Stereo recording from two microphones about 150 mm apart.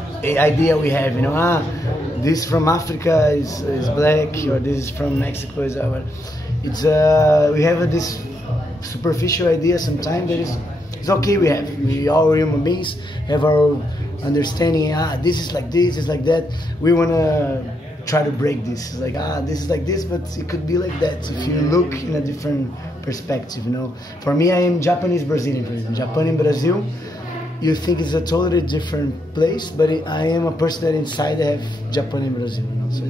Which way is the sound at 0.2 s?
15° left (ahead or behind).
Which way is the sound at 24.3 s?
25° left (ahead or behind).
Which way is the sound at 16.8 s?
25° left (ahead or behind).